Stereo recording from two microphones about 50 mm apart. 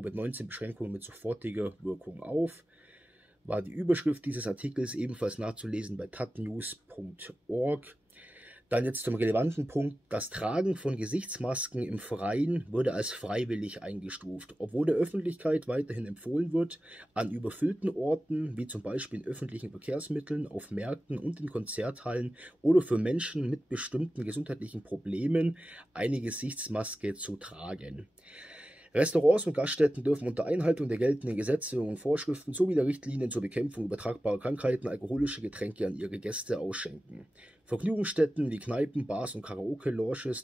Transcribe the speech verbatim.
Covid neunzehn Beschränkungen mit sofortiger Wirkung auf, war die Überschrift dieses Artikels, ebenfalls nachzulesen bei tatnews punkt org. Dann jetzt zum relevanten Punkt: Das Tragen von Gesichtsmasken im Freien würde als freiwillig eingestuft, obwohl der Öffentlichkeit weiterhin empfohlen wird, an überfüllten Orten, wie zum Beispiel in öffentlichen Verkehrsmitteln, auf Märkten und in Konzerthallen oder für Menschen mit bestimmten gesundheitlichen Problemen eine Gesichtsmaske zu tragen. Restaurants und Gaststätten dürfen unter Einhaltung der geltenden Gesetze und Vorschriften sowie der Richtlinien zur Bekämpfung übertragbarer Krankheiten alkoholische Getränke an ihre Gäste ausschenken. Vergnügungsstätten wie Kneipen, Bars und Karaoke-Lounges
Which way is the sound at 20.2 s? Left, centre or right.
Right.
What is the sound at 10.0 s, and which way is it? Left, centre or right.
Speech, right.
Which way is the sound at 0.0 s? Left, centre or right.
Right.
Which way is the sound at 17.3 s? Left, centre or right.
Right.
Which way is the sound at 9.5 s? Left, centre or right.
Right.